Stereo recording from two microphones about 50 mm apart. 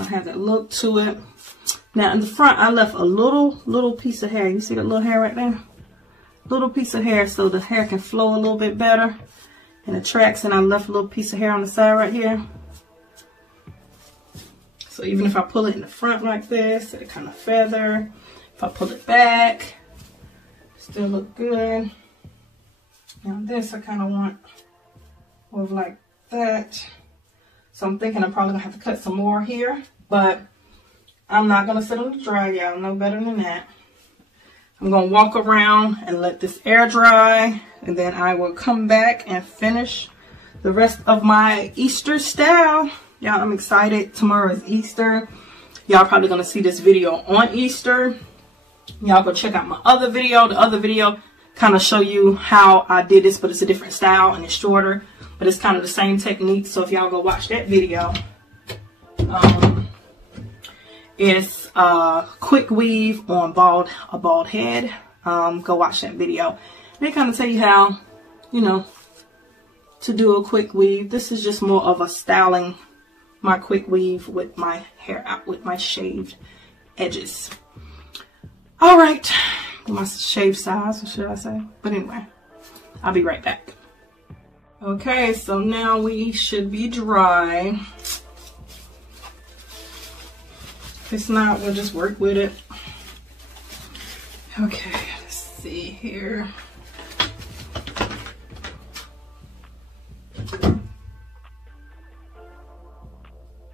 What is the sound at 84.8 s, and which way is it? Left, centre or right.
Speech, centre.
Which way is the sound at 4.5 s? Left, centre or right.
Right.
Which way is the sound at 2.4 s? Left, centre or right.
Right.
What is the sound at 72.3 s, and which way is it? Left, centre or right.
Speech, right.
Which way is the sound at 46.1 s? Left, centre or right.
Centre.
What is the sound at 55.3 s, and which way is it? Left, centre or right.
A man's voice, centre.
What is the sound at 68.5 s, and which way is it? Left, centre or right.
Speech, right.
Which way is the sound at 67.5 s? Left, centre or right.
Right.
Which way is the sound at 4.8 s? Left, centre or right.
Right.